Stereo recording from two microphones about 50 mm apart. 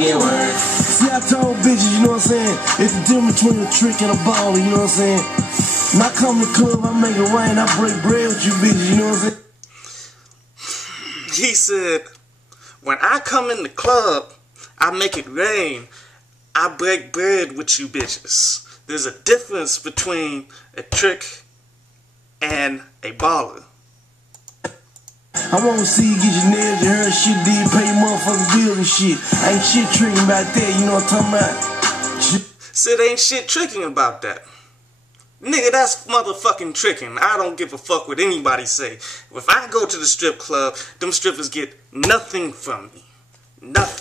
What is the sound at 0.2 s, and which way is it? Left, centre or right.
Music, left.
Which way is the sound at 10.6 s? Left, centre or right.
Centre.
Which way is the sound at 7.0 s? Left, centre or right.
Left.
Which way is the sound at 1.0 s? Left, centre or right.
Left.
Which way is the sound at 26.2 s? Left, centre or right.
Left.